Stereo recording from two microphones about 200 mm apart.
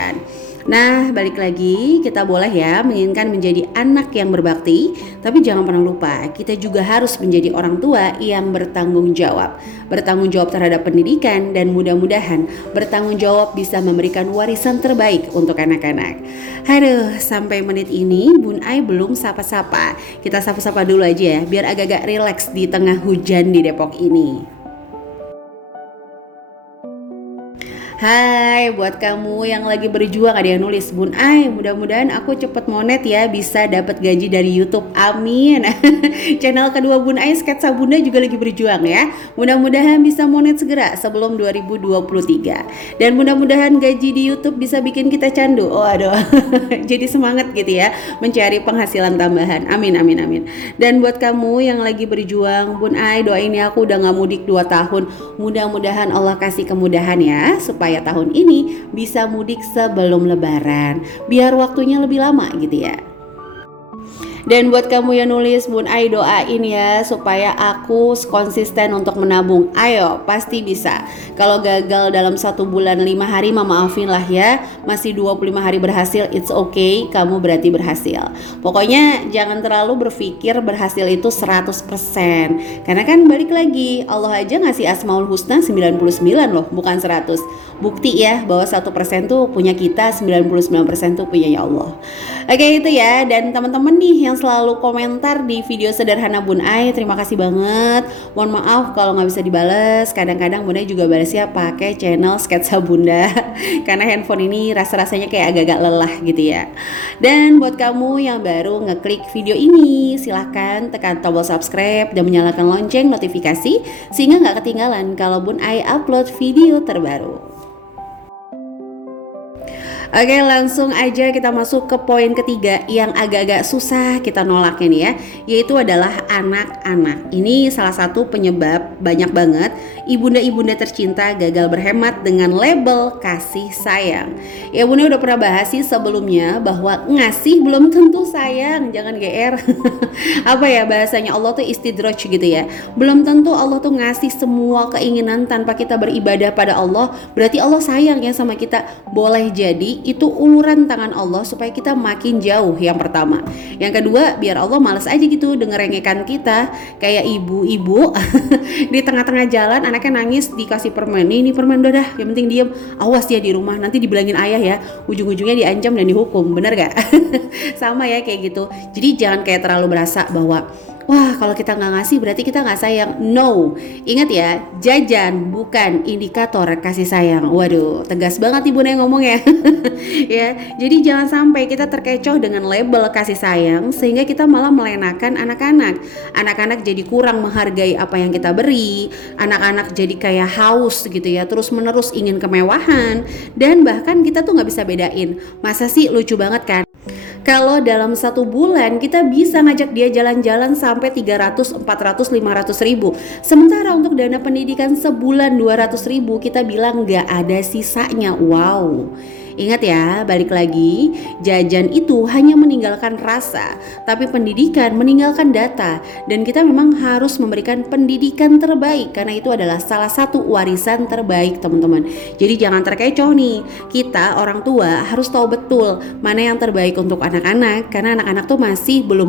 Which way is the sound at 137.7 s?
40° left (ahead or behind).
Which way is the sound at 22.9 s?
40° left (ahead or behind).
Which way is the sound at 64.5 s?
30° left (ahead or behind).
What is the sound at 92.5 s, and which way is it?
A woman's voice, 35° left (ahead or behind).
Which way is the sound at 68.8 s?
25° left (ahead or behind).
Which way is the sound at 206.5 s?
35° left (ahead or behind).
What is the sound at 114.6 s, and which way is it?
A woman's voice, 40° left (ahead or behind).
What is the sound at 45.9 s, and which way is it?
A woman's voice, 30° left (ahead or behind).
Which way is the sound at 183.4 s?
50° left (ahead or behind).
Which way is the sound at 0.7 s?
50° left (ahead or behind).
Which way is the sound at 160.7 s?
45° left (ahead or behind).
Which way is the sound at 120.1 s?
45° left (ahead or behind).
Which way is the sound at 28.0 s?
40° left (ahead or behind).